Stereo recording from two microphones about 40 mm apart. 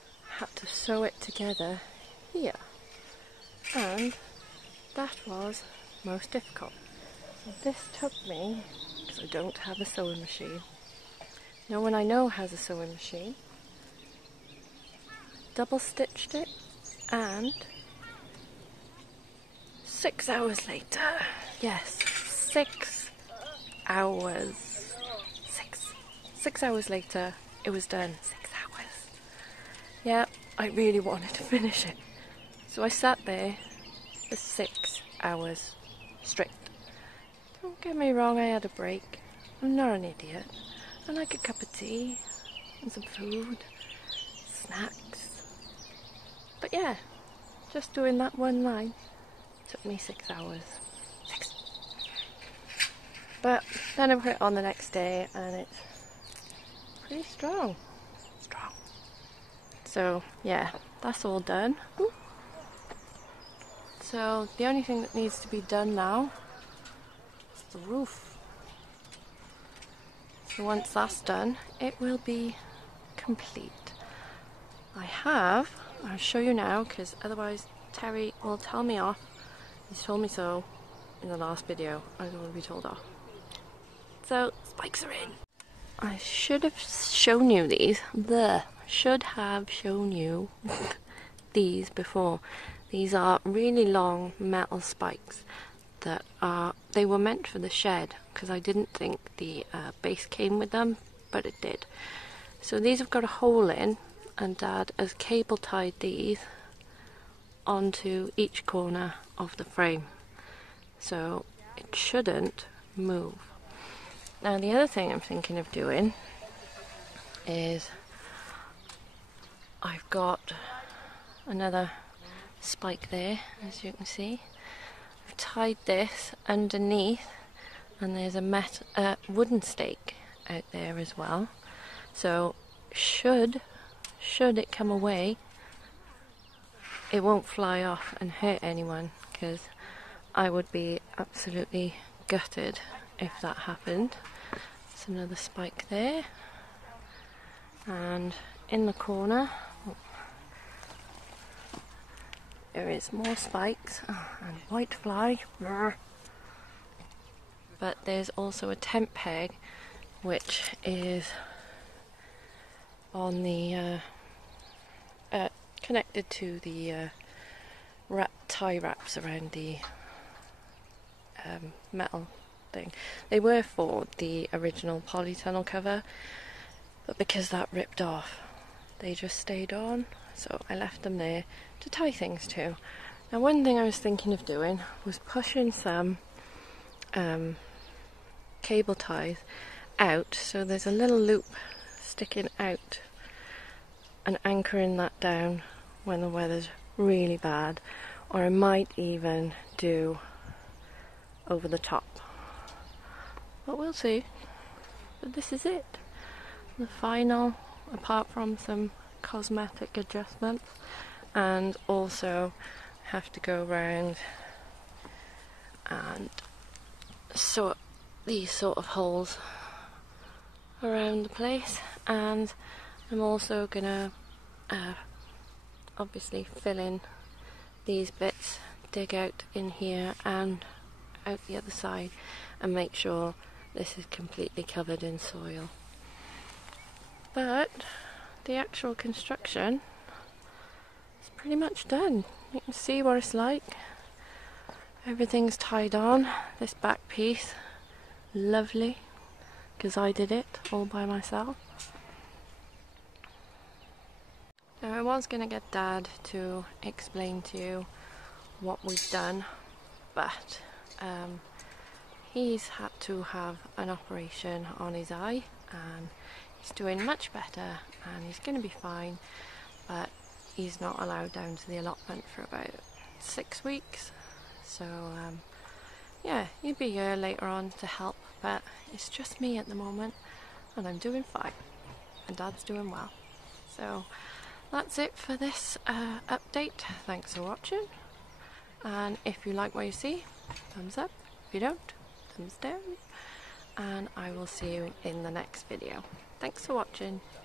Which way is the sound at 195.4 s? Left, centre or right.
Centre.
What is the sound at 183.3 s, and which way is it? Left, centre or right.
A woman's voice, centre.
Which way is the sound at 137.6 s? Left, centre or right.
Centre.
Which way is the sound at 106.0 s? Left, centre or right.
Centre.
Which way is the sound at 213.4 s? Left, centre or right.
Centre.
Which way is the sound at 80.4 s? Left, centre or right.
Right.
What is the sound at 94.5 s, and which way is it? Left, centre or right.
Speech, centre.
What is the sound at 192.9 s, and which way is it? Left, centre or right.
Whispering, left.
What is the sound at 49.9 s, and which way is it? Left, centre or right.
Speech, right.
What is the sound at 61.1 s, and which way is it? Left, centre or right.
Speech, right.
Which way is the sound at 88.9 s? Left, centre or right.
Right.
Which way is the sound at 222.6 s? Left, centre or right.
Right.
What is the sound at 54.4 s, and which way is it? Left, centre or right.
A woman's voice, right.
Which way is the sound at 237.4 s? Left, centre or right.
Right.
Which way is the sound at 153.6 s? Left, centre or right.
Left.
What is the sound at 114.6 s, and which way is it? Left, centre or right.
Speech, right.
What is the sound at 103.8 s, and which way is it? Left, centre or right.
Speech, centre.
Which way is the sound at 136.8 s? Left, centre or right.
Centre.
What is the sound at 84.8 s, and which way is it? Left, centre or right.
Speech, centre.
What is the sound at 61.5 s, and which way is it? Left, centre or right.
Speech, right.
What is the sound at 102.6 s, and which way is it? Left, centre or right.
Speech, centre.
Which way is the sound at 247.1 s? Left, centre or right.
Centre.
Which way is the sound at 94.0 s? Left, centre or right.
Right.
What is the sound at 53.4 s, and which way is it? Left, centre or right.
Speech, centre.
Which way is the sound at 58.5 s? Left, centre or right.
Right.